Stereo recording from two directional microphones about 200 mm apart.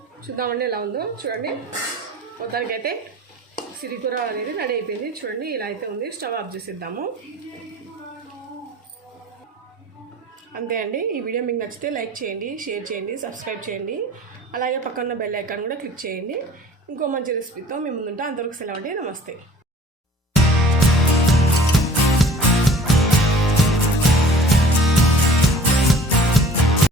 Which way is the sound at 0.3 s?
50° right (ahead or behind).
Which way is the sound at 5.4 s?
50° right (ahead or behind).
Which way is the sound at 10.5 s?
45° right (ahead or behind).